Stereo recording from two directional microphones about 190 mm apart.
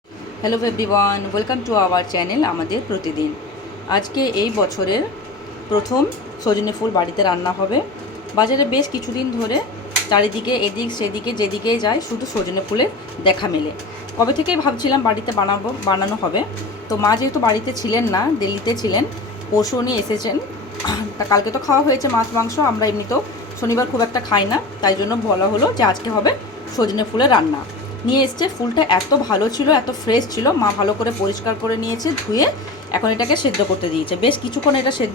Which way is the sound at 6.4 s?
20° left (ahead or behind).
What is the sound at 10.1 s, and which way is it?
Speech, 25° left (ahead or behind).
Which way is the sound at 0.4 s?
20° left (ahead or behind).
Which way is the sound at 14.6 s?
20° left (ahead or behind).